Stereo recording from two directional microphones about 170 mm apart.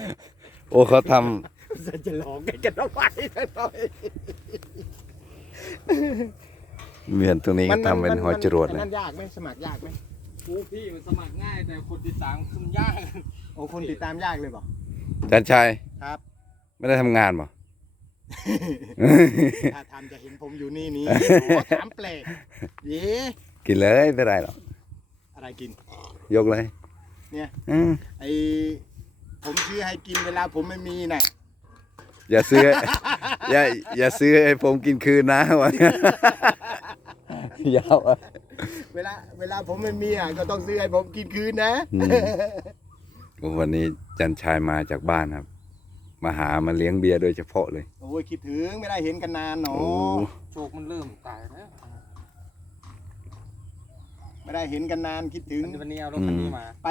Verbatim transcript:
โอ้เขาทำจะลองกันทำไมเมียนตรงนี้ทำเป็นหัวจรวดเลยมันยากไหมสมัครยากไหมโอ้พี่มันสมัครง่ายแต่คนติดตามคือยากโอ้คนติดตามยากเลยบอกจันชัยครับไม่ได้ทำงานบ่ถ้าทำจะเห็นผมอยู่นี่นี่ถามแปลกยี่กินเลยไม่ได้หรอกอะไรกินยกเลยเนี่ยไอผมซื้อให้กินเวลาผมไม่มีน่ะอย่าซื้ออย่าอย่าซื้อให้ผมกินคืนนะวะยาวอ่ะเวลาเวลาผมไม่มีอ่ะก็ต้องซื้อให้ผมกินคืนนะวันนี้จันชายมาจากบ้านครับมาหามาเลี้ยงเบียร์โดยเฉพาะเลยโอ้ยคิดถึงไม่ได้เห็นกันนานเนาะโชคมันเริ่มตายแล้วไม่ได้เห็นกันนานคิดถึงวันนี้เอารถคันนี้มา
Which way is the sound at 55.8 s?
10° right (ahead or behind).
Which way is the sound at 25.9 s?
10° left (ahead or behind).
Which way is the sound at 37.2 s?
30° left (ahead or behind).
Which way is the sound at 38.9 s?
10° right (ahead or behind).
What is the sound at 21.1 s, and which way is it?
Speech, 10° left (ahead or behind).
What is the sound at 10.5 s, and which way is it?
Speech, 55° left (ahead or behind).